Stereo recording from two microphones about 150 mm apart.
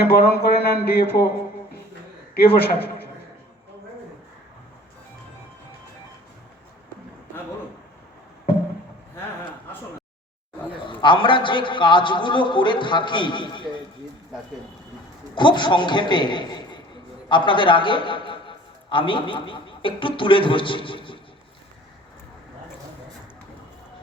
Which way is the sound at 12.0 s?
30° left (ahead or behind).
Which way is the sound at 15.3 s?
30° left (ahead or behind).